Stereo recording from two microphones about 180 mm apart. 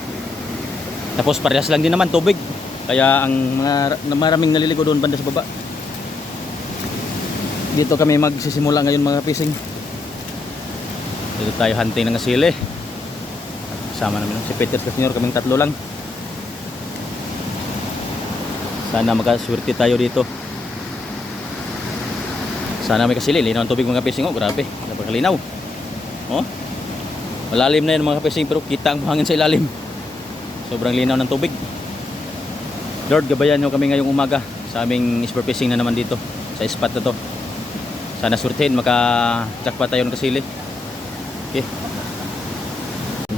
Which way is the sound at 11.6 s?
Centre (ahead or behind).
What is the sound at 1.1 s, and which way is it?
Speech, centre (ahead or behind).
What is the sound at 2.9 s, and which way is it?
Speech, 10° left (ahead or behind).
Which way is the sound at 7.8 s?
15° left (ahead or behind).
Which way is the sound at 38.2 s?
5° left (ahead or behind).